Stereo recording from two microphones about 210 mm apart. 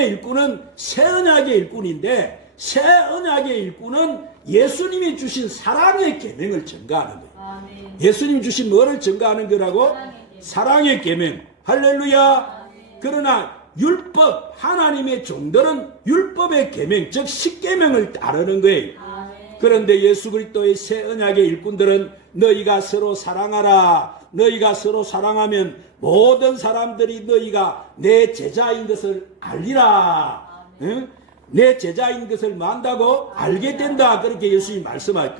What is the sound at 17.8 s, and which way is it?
A man's voice, 55° left (ahead or behind).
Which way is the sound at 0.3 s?
60° left (ahead or behind).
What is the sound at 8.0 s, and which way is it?
A man's voice, 65° left (ahead or behind).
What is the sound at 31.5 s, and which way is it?
A man's voice, 65° left (ahead or behind).